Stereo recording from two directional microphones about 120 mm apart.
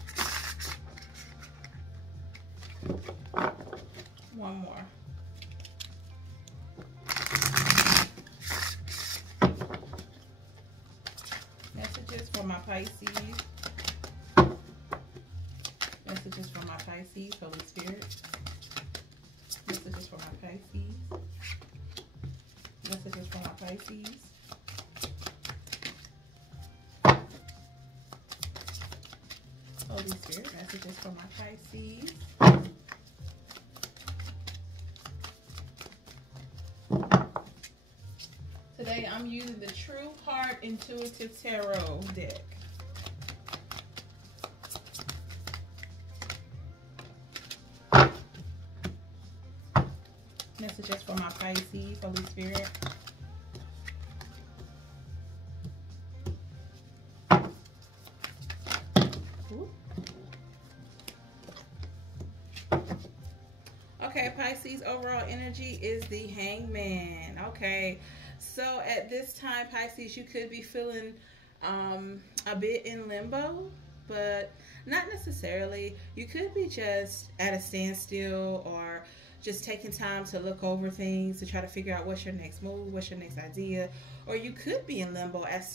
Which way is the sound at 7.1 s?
15° right (ahead or behind).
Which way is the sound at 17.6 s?
40° right (ahead or behind).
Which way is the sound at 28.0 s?
40° right (ahead or behind).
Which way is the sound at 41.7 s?
40° right (ahead or behind).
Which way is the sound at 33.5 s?
40° right (ahead or behind).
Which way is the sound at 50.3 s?
45° right (ahead or behind).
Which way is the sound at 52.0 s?
40° right (ahead or behind).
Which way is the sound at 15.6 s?
45° right (ahead or behind).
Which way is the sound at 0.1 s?
15° right (ahead or behind).